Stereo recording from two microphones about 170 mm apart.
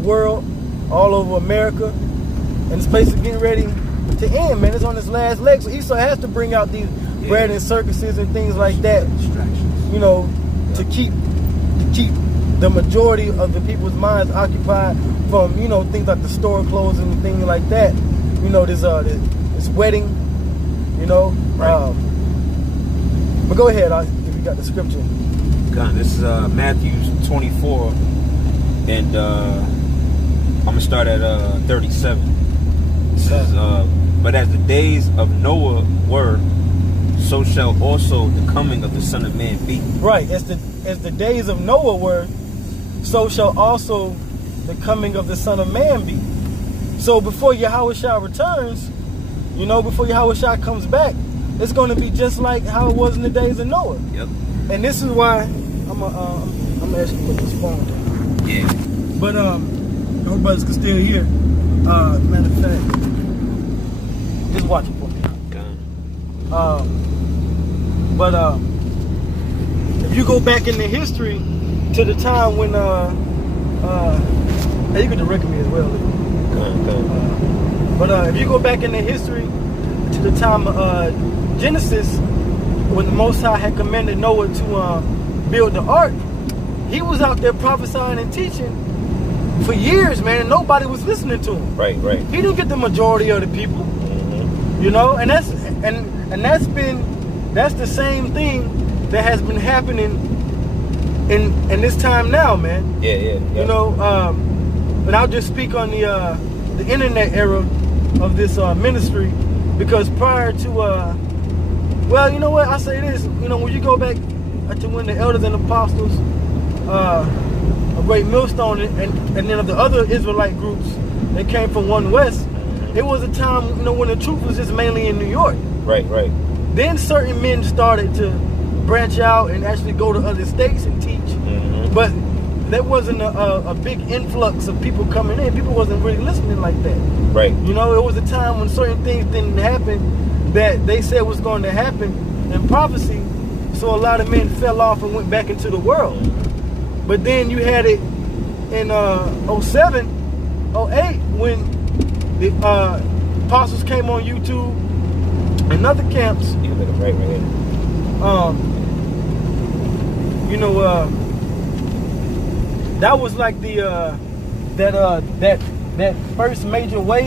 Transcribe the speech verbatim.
world, all over America, and this place is getting ready to end, man. It's on its last leg, so Esau has to bring out these yeah. bread and circuses and things like that, you know, yep. to keep to keep the majority of the people's minds occupied from, you know, things like the store closing and things like that. You know, this uh this, this wedding, you know. Right. Um, but go ahead, I, if you got the scripture. God, this is uh, Matthew twenty-four, and uh, I'm gonna start at uh, thirty-seven. This is, uh, but as the days of Noah were, so shall also the coming of the Son of Man be. Right, as the as the days of Noah were, so shall also the coming of the Son of Man be. So before Yahushua returns, you know, before Yahushua comes back, it's going to be just like how it was in the days of Noah. Yep. And this is why I'm gonna uh, I'm gonna actually put this phone down. Yeah. But um, your brothers can still hear. Uh, matter of fact, just watch it for me. Okay. Um, but um, if you go back in the history to the time when uh uh, you can direct me as well. Okay. Uh, but uh, if you go back in the history to the time of uh, Genesis, when the Most High had commanded Noah to uh, build the ark, he was out there prophesying and teaching for years, man, and nobody was listening to him. Right, right. He didn't get the majority of the people, mm-hmm. you know, and that's and and that's been that's the same thing that has been happening in in this time now, man. Yeah, yeah. yeah. You know, um, but I'll just speak on the uh, the internet era of this uh, ministry, because prior to uh, well, you know what, I say this, you know, when you go back to when the elders and apostles, uh, a great millstone, and, and then of the other Israelite groups that came from One West, it was a time, you know, when the truth was just mainly in New York. Right, right. Then certain men started to branch out and actually go to other states and teach, mm-hmm. but there wasn't a, a, a big influx of people coming in. People wasn't really listening like that. Right. You know, it was a time when certain things didn't happen that they said was going to happen in prophecy, so a lot of men fell off and went back into the world. But then you had it in uh, oh seven, oh eight, when the uh, apostles came on YouTube and other camps. You can make a break right here. Um, you know, uh, that was like the uh, that uh, that that first major wave.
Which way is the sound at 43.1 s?
35° right (ahead or behind).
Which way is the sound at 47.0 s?
35° right (ahead or behind).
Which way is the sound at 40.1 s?
35° right (ahead or behind).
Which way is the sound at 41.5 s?
35° right (ahead or behind).